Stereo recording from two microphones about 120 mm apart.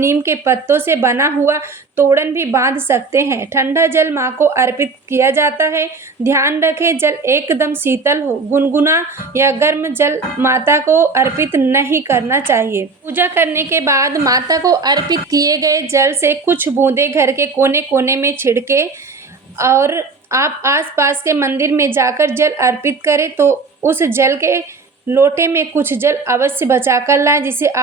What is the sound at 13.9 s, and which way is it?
A woman's voice, 25° right (ahead or behind).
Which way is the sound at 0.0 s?
20° right (ahead or behind).